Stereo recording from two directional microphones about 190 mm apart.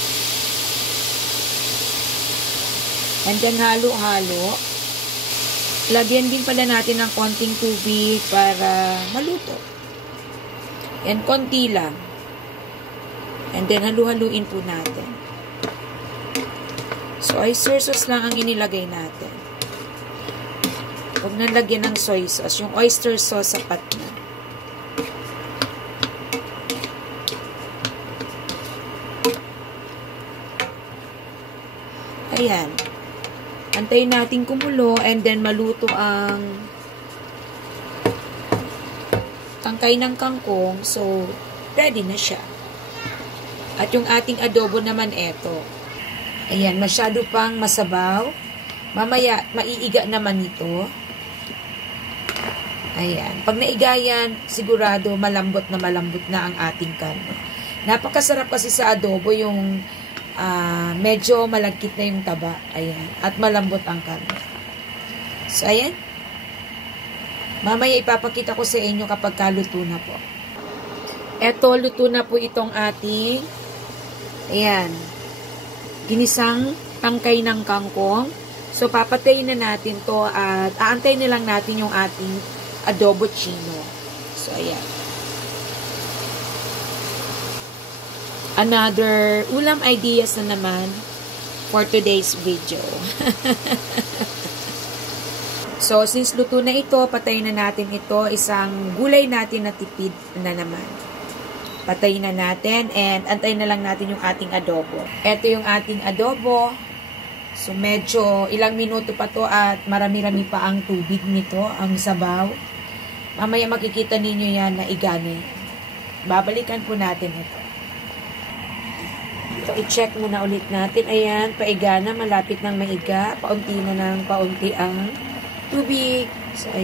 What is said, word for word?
And then, halo-halo. Lagyan din pala natin ng konting tubig para maluto. And konti lang. And then, halu-haluin po natin. So, oyster sauce lang ang inilagay natin. Huwag na lagyan ng soy sauce. Yung oyster sauce, sapat na. Ayan. Antayin natin kumulo and then maluto ang tangkay ng kangkong. So, ready na siya. At yung ating adobo naman eto. Ayan, masyado pang masabaw. Mamaya, maiiga naman ito. Ayan. Pag naiga yan, sigurado malambot na malambot na ang ating karne. Napakasarap kasi sa adobo yung Uh, medyo malagkit na yung taba. Ayan. At malambot ang karne. So, ayan. Mamaya ipapakita ko sa inyo kapag kaluto na po. Eto, luto na po itong ating ayan. Ginisang tangkay ng kangkong. So, papatayin na natin to at aantayin na lang natin yung ating adobo chino. So, ayan. Another ulam ideas na naman for today's video. So, since luto na ito, patayin na natin ito. Isang gulay natin na tipid na naman. Patayin na natin and antayin na lang natin yung ating adobo. Ito yung ating adobo. So, medyo ilang minuto pa to at marami-rami pa ang tubig nito, ang sabaw. Mamaya makikita ninyo yan na igana yan. Babalikan po natin ito. So, i-check muna ulit natin. Ayan, paiga na, malapit ng maiga. Paunti na ng paunti ang tubig. So, ayan.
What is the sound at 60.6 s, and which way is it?
Speech, 25° right (ahead or behind).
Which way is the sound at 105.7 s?
10° right (ahead or behind).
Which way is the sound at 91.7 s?
35° right (ahead or behind).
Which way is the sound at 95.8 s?
20° right (ahead or behind).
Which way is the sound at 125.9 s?
15° right (ahead or behind).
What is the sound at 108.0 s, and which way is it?
Speech, 20° right (ahead or behind).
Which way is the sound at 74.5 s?
15° right (ahead or behind).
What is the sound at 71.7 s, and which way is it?
Speech, 10° right (ahead or behind).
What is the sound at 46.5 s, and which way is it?
A woman's voice, 25° right (ahead or behind).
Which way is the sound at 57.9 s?
20° right (ahead or behind).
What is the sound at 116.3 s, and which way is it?
A woman's voice, 20° right (ahead or behind).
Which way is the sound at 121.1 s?
10° right (ahead or behind).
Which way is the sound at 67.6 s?
20° right (ahead or behind).